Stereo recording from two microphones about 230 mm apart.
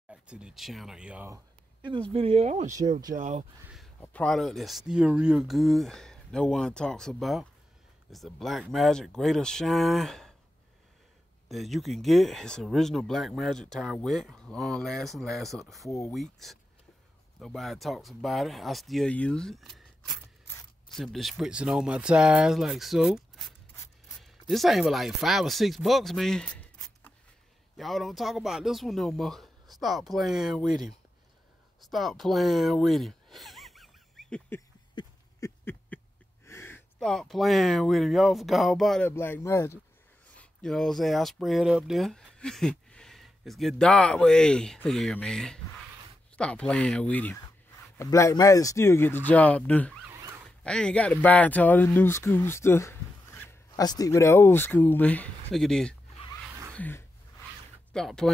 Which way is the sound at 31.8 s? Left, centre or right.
Centre.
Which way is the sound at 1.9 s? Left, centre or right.
Right.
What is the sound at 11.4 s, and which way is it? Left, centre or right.
Speech, centre.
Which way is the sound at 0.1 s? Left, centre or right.
Centre.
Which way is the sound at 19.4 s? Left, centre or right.
Centre.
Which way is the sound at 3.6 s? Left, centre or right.
Centre.